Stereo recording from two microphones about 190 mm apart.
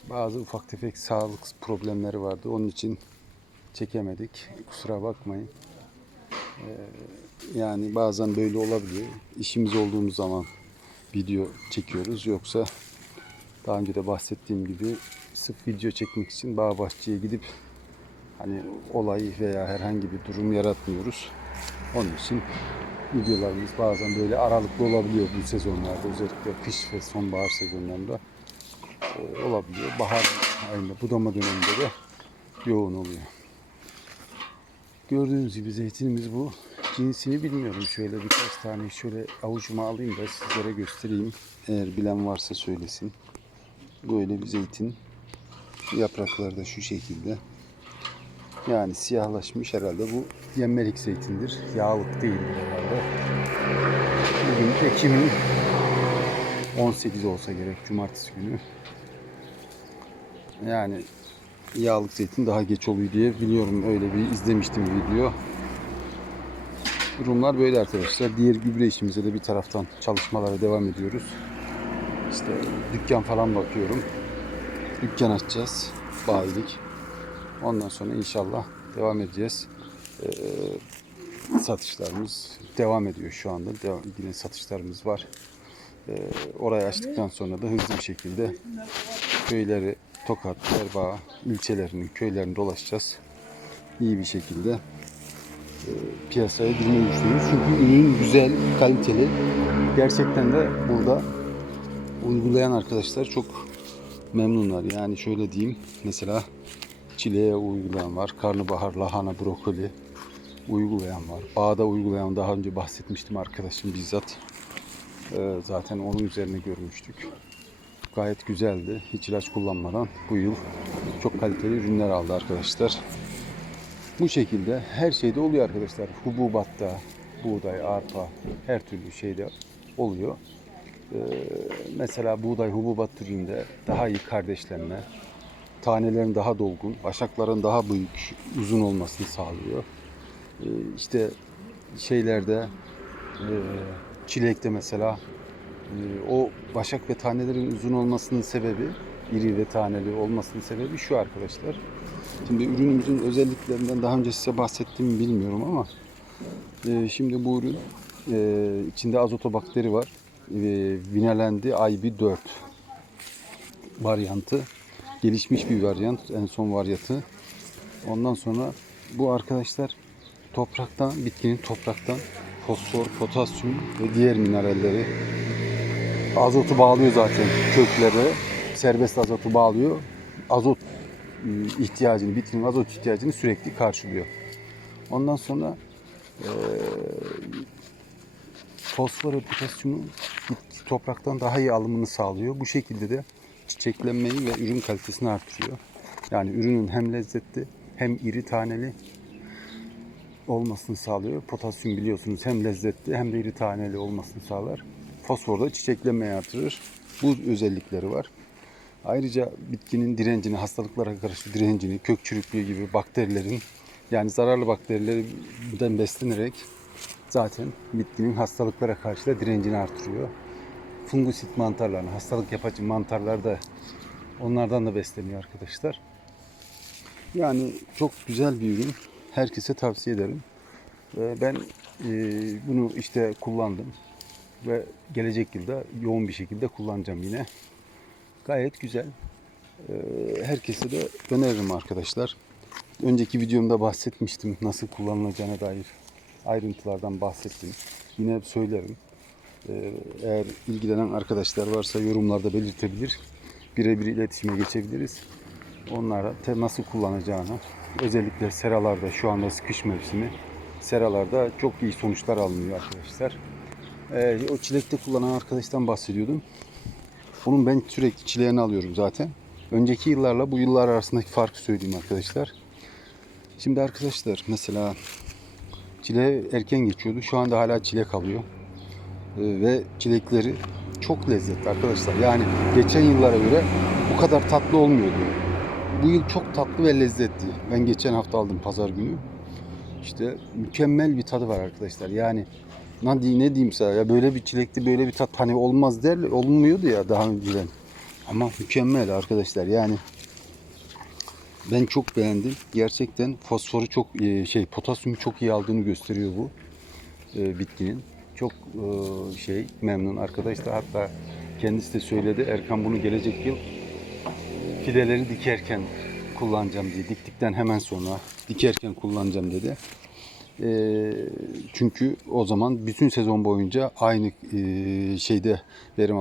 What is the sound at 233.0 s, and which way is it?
Speech, 5° left (ahead or behind).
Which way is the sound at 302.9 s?
5° left (ahead or behind).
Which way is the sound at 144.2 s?
Centre (ahead or behind).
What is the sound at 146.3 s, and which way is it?
Speech, centre (ahead or behind).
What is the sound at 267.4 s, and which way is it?
Speech, 15° left (ahead or behind).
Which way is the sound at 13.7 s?
10° left (ahead or behind).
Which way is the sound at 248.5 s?
20° right (ahead or behind).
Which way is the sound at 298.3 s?
Centre (ahead or behind).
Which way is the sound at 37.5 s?
15° right (ahead or behind).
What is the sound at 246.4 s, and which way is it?
Speech, 20° right (ahead or behind).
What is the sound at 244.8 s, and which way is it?
Speech, 10° right (ahead or behind).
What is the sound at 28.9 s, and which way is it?
Speech, 5° right (ahead or behind).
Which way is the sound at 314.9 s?
Centre (ahead or behind).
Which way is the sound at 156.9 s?
10° left (ahead or behind).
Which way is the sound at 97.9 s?
35° left (ahead or behind).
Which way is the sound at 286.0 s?
5° left (ahead or behind).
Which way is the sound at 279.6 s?
5° left (ahead or behind).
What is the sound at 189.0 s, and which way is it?
Speech, 25° left (ahead or behind).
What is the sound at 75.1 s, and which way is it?
Speech, 5° left (ahead or behind).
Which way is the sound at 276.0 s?
5° left (ahead or behind).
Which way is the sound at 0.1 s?
5° left (ahead or behind).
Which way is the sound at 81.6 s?
5° right (ahead or behind).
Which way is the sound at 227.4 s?
10° right (ahead or behind).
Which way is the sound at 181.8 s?
25° left (ahead or behind).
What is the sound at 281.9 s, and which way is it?
Speech, 25° left (ahead or behind).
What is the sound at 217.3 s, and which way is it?
Speech, 10° left (ahead or behind).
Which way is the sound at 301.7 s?
Centre (ahead or behind).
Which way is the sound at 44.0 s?
5° left (ahead or behind).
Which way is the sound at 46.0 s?
Centre (ahead or behind).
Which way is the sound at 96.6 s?
35° left (ahead or behind).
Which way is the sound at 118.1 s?
5° left (ahead or behind).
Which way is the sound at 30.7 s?
Centre (ahead or behind).